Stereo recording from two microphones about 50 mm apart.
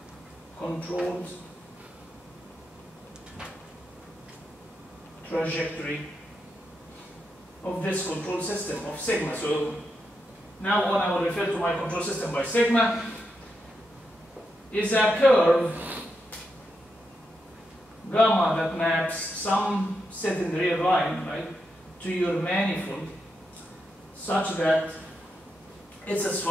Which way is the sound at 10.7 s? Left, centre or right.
Centre.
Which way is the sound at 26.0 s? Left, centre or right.
Left.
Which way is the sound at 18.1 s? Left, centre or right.
Centre.